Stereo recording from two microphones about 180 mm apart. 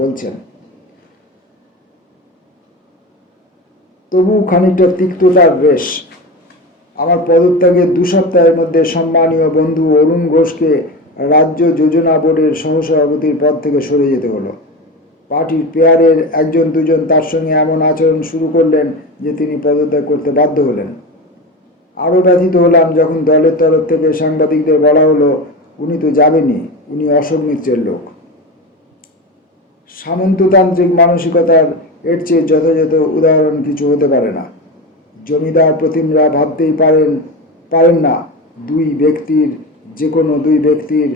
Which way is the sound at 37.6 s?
55° left (ahead or behind).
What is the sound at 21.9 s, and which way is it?
A man's voice, 55° left (ahead or behind).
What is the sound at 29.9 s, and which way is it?
A man's voice, 55° left (ahead or behind).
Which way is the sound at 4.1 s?
50° left (ahead or behind).